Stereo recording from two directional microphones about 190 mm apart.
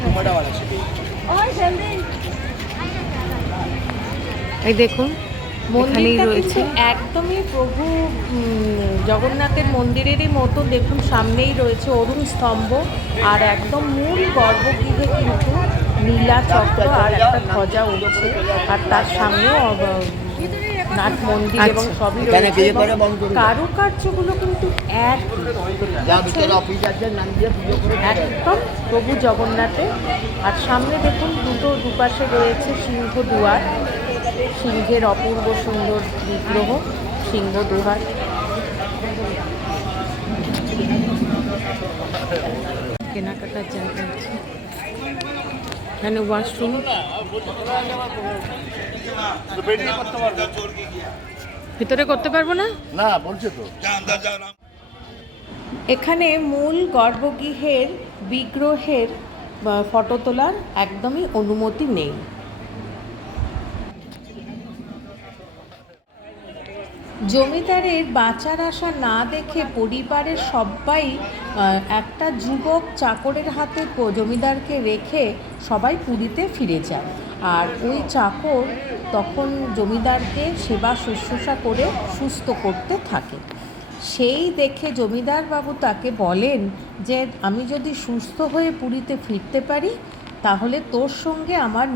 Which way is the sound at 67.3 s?
30° left (ahead or behind).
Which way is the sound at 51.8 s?
5° left (ahead or behind).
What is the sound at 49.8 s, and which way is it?
Speech, 35° left (ahead or behind).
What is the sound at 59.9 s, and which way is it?
A man's voice, 20° left (ahead or behind).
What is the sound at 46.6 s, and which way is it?
A woman's voice, 25° left (ahead or behind).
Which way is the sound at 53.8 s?
40° left (ahead or behind).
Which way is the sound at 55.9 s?
30° left (ahead or behind).